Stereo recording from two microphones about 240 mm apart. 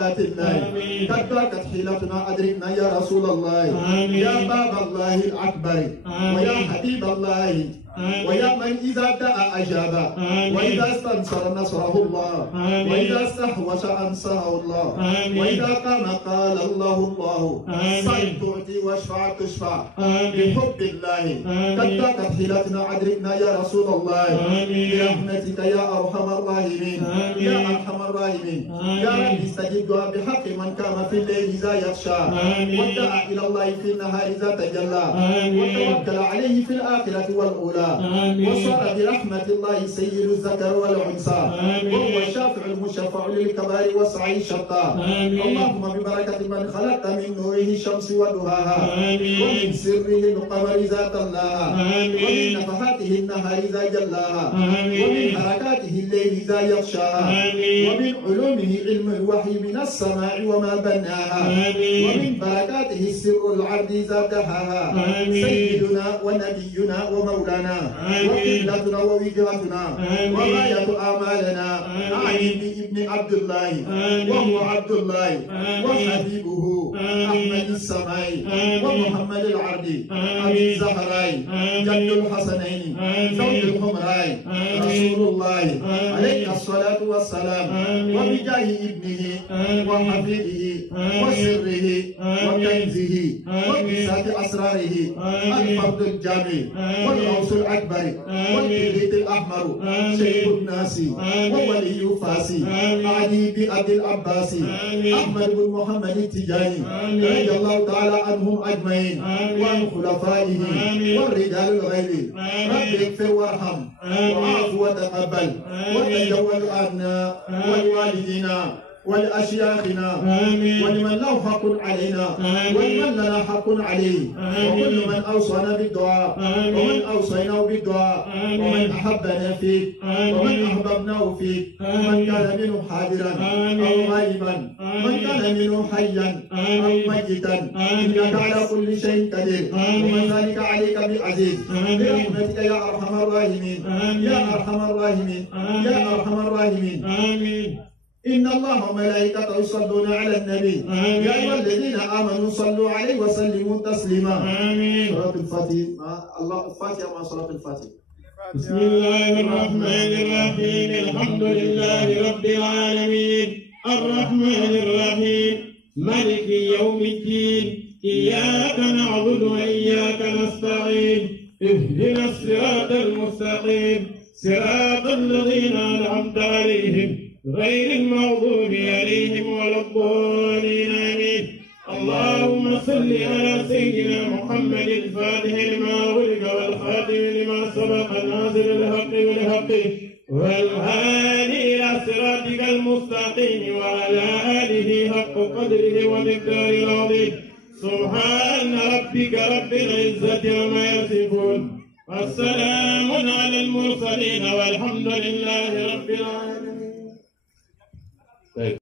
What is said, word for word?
آمين. قد ضاقت حيلتنا أدركنا يا رسول الله. آمين. يا باب الله الأكبر. آمين. ويا حبيب الله. آمين. ويا من إذا دعا أجاب. آمين. وإذا استنصر نصره الله. آمين. وإذا استحوش أنصره الله. آمين. وإذا قام قال الله الله. صل تعطي واشفع تشفع. بحب الله. قد ضاقت حيلتنا أدركنا يا رسول الله. آمين. برحمتك يا أرحم الراحمين. يا أرحم الراحمين. يا رب استجب بحق من كان في الليل إذا يخشى. ودعا إلى الله في النهار إذا تجلى. وتوكل عليه في الآخرة والأولى. وصار برحمة الله سيد الذكر والأنثى. وهو الشافع المشفع للكبار وسعي الشقاء. اللهم ببركة من خلقت من نوره الشمس وضحاها. ومن سره القمر إذا طلاها. ومن نفحاته النهار إذا جلاها. ومن حركاته الليل إذا يغشاها. ومن علومه علم الوحي من السماء وما بناها. ومن بركاته السر العرض إذا دهاها. سيدنا ونبينا ومولانا وقبلتنا ووجهتنا وغاية آمالنا علي بن عبد الله وهو عبد الله وحبيبه أحمد السماء ومحمد العرض أبي الزهراء جد الحسنين زوج الحمراء رسول الله عليه الصلاة والسلام وبجاه ابنه وحفيده وسره وكنزه وقصة أسراره الفرد الجامع والغوث الأكبر والكبريت الأحمر شيخ الناس وولي فاسي علي بأبي العباس أحمد بن محمد التجاني رضي الله تعالى عنهم أجمعين وعن خلفائه والرجال الغير رب اغفر وارحم وعاف وتقبل وتجول عنا ولوالدينا ولأشياخنا ولمن له حق علينا ولمن لنا حق عليه وكل من أوصانا بالدعاء ومن أوصيناه بالدعاء ومن أحبنا فيك ومن أحببناه فيك من كان منه حاضرا أو غائبا من كان منه حيا أو ميتا إنك على كل شيء قدير ومن ذلك عليك بعزيز برحمتك يا أرحم الراحمين يا أرحم الراحمين يا أرحم الراحمين إن الله وملائكته يصلون على النبي يا أيها الذين آمنوا صلوا عليه وسلموا تسليما. آمين. سورة الفاتحة. الله الفاتحة مع صلاة الفاتحة. بسم الله الرحمن الرحيم الحمد لله رب العالمين الرحمن الرحيم مالك يوم الدين إياك نعبد وإياك نستعين اهدنا الصراط المستقيم صراط الذين أنعمت عليهم غير المغضوب عليهم ولا الضالين. آمين. اللهم صل على سيدنا محمد الفاتح لما أغلق والخاتم لما سبق ناصر الحق بالحق والهادي إلى صراطك المستقيم وعلى آله حق قدره ومقداره العظيم. سبحان ربك رب العزة عما يصفون والسلام على المرسلين والحمد لله رب العالمين.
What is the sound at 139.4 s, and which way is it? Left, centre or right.
A man's voice, left.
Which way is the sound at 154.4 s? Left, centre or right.
Left.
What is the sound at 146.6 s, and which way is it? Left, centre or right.
A man's voice, left.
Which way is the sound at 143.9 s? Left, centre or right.
Left.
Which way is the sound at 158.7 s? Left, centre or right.
Left.